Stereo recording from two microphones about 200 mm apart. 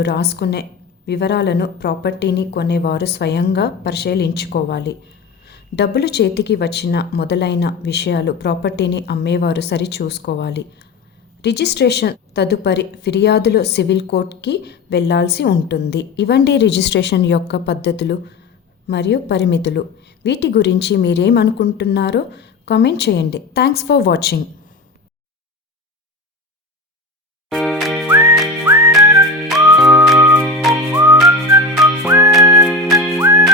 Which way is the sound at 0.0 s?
55° left (ahead or behind).